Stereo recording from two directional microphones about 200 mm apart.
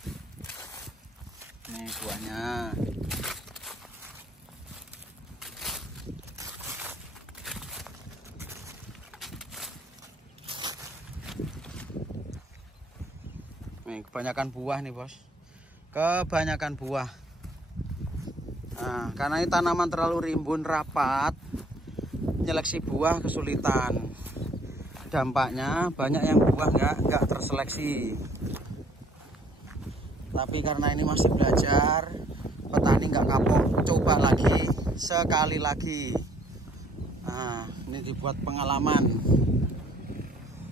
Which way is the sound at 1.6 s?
5° right (ahead or behind).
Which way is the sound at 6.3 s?
15° right (ahead or behind).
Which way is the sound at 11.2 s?
Centre (ahead or behind).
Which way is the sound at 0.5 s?
15° left (ahead or behind).